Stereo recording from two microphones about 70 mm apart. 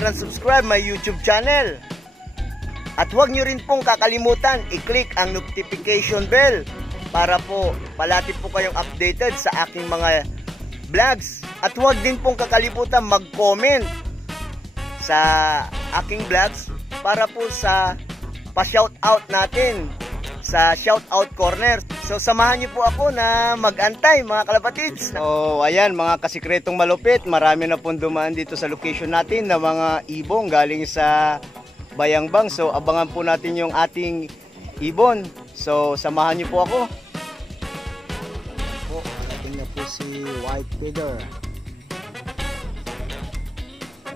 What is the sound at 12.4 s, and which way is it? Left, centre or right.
Speech, left.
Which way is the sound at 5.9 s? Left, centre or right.
Left.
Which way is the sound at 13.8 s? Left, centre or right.
Centre.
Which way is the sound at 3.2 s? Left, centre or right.
Left.